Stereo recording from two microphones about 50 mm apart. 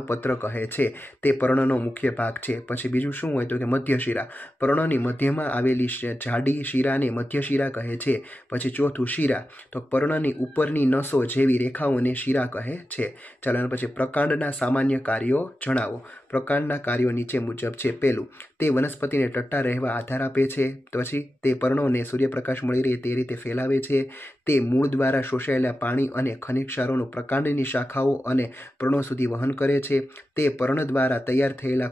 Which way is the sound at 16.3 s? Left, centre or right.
Left.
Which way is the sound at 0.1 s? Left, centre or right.
Left.